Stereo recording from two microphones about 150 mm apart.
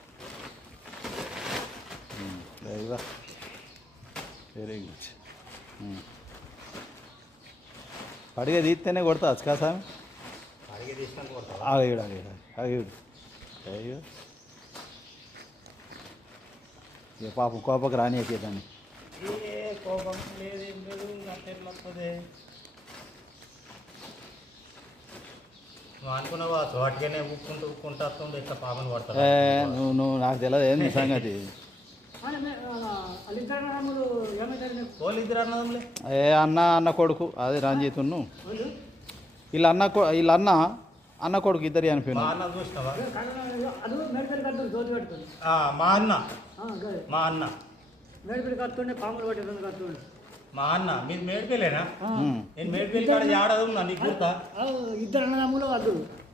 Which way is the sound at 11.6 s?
15° left (ahead or behind).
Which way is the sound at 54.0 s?
70° right (ahead or behind).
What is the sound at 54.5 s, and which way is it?
A woman's voice, 50° right (ahead or behind).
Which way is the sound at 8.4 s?
15° left (ahead or behind).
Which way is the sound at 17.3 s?
10° left (ahead or behind).